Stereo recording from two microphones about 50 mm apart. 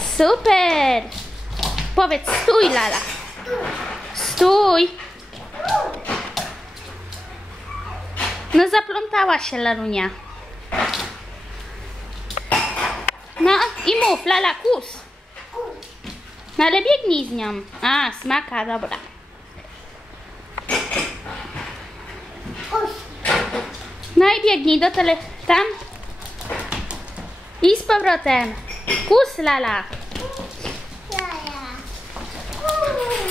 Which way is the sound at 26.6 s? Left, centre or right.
Centre.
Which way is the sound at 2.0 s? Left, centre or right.
Centre.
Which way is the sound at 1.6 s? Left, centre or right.
Centre.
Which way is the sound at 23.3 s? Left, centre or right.
Centre.